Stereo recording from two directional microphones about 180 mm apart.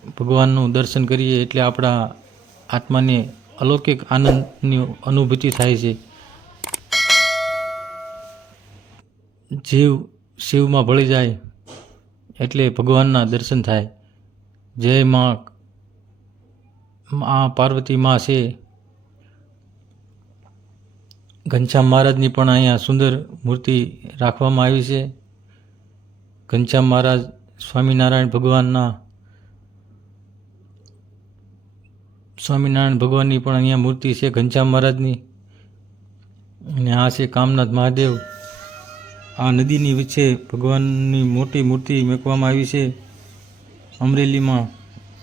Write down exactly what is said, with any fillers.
ભગવાનનું દર્શન કરીએ એટલે આપણા આત્માને અલૌકિક આનંદની અનુભૂતિ થાય છે. જીવ શિવમાં ભળી જાય એટલે ભગવાનના દર્શન થાય. જય માં મા પાર્વતી માં છે. ઘનશ્યામ મહારાજની પણ અહીંયા સુંદર મૂર્તિ રાખવામાં આવી છે. ઘનશ્યામ મહારાજ સ્વામિનારાયણ ભગવાનના સ્વામિનારાયણ ભગવાનની પણ અહીંયા મૂર્તિ છે ઘનશ્યામ મહારાજની. અને આ છે કામનાથ મહાદેવ. આ નદીની વચ્ચે ભગવાનની મોટી મૂર્તિ મૂકવામાં આવી છે અમરેલીમાં.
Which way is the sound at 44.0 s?
10° right (ahead or behind).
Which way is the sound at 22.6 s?
25° right (ahead or behind).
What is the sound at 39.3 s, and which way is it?
Speech, 10° right (ahead or behind).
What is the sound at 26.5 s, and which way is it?
Speech, 20° right (ahead or behind).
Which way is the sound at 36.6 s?
20° right (ahead or behind).